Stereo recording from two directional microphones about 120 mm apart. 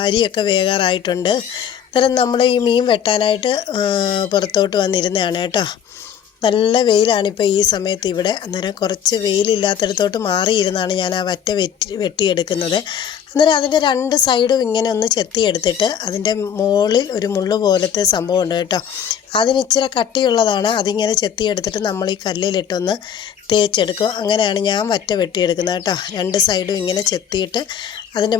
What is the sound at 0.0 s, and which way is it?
A woman's voice, 40° left (ahead or behind).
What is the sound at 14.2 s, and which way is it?
Speech, 40° left (ahead or behind).